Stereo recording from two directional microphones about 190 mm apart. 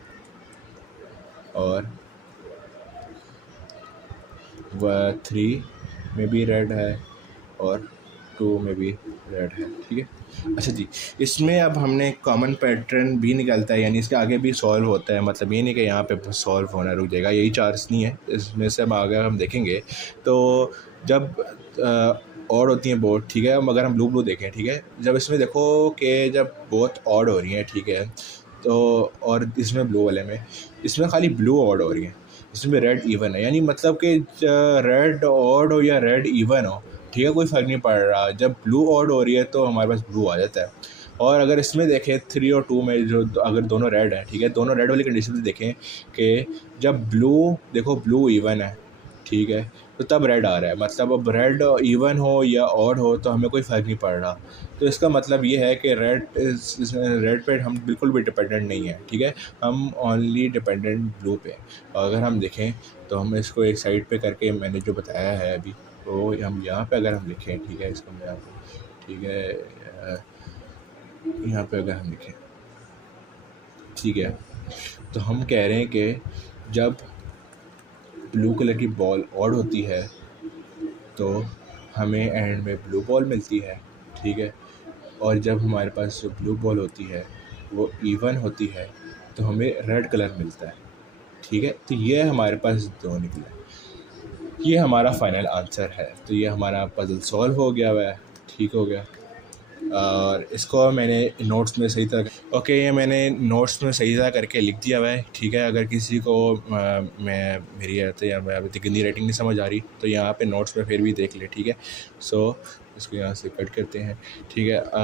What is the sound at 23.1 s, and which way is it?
Speech, 40° right (ahead or behind).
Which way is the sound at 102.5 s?
45° right (ahead or behind).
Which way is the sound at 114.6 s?
45° right (ahead or behind).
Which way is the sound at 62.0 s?
30° right (ahead or behind).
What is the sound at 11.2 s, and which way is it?
Speech, 55° right (ahead or behind).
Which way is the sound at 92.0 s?
35° right (ahead or behind).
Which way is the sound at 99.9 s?
25° right (ahead or behind).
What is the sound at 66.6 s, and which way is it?
Speech, 35° right (ahead or behind).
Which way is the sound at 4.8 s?
35° right (ahead or behind).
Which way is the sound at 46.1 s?
35° right (ahead or behind).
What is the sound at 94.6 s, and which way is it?
Speech, 30° right (ahead or behind).